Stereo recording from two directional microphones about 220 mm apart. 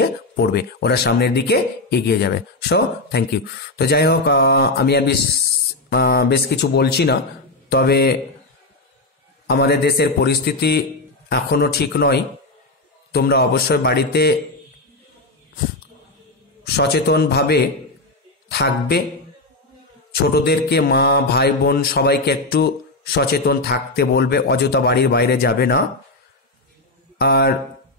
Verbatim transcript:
পড়বে, ওরা সামনের দিকে এগিয়ে যাবে। So thank you. তো যাই হোক, আমি আর বেশ বেশ কিছু বলছি না, তবে আমাদের দেশের পরিস্থিতি এখনো ঠিক নয়। তোমরা অবশ্যই বাড়িতে সচেতনভাবে থাকবে, ছোটদেরকে মা ভাই বোন সবাইকে একটু সচেতন থাকতে বলবে, অযথা বাড়ির বাইরে যাবে না। আর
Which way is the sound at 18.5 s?
45° left (ahead or behind).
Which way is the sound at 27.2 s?
45° left (ahead or behind).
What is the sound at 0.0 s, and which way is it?
Speech, 45° left (ahead or behind).